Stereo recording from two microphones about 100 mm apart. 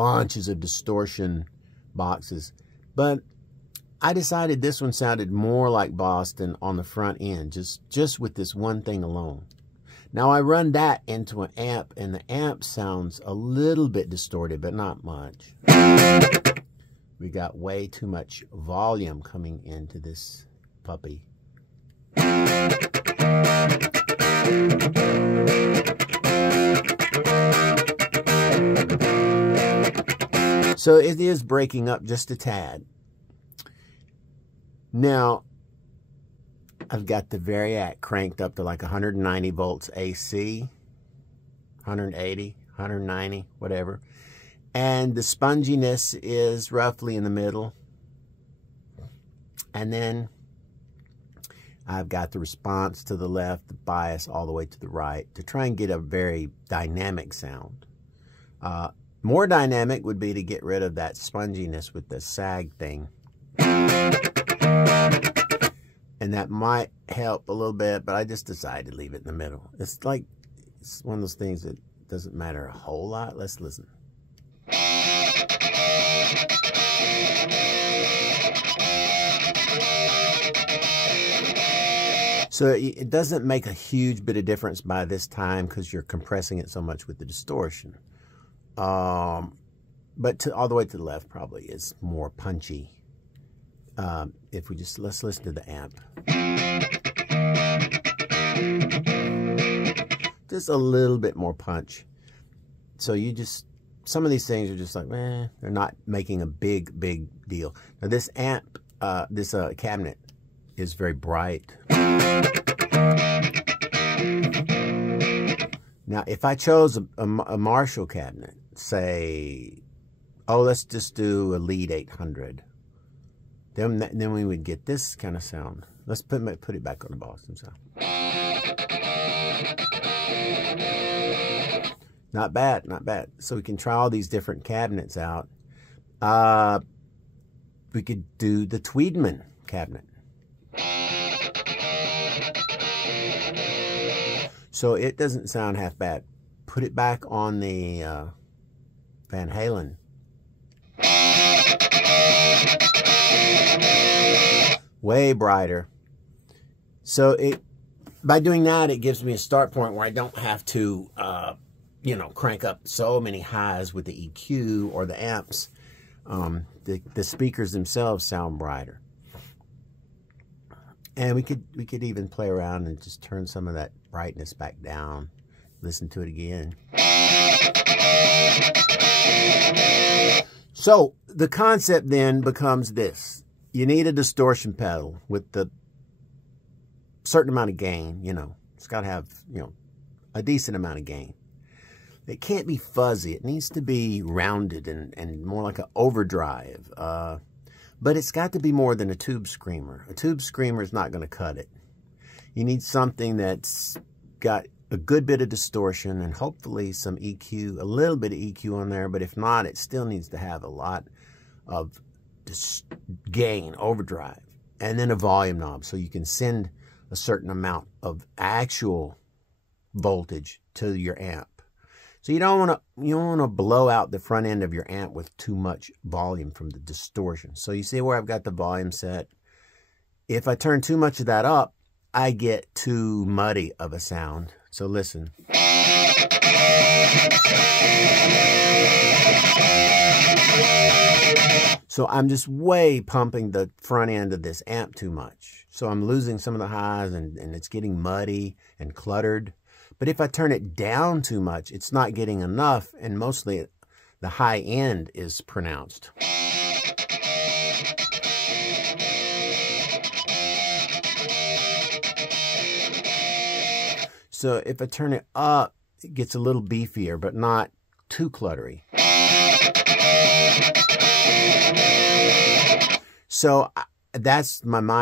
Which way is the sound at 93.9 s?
35° left (ahead or behind).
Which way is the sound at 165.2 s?
40° left (ahead or behind).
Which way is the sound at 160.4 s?
85° left.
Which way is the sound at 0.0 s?
45° left (ahead or behind).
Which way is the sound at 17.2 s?
45° left (ahead or behind).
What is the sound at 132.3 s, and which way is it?
Speech, 30° left (ahead or behind).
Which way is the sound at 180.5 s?
45° left (ahead or behind).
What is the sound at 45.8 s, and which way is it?
Speech, 25° left (ahead or behind).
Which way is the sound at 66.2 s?
35° left (ahead or behind).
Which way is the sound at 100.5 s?
30° left (ahead or behind).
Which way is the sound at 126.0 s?
35° left (ahead or behind).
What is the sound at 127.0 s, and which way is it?
Speech, 25° left (ahead or behind).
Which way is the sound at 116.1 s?
30° left (ahead or behind).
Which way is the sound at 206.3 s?
35° left (ahead or behind).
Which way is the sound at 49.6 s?
30° left (ahead or behind).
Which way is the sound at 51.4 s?
30° left (ahead or behind).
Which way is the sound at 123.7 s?
30° left (ahead or behind).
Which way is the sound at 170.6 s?
30° left (ahead or behind).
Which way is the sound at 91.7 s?
30° left (ahead or behind).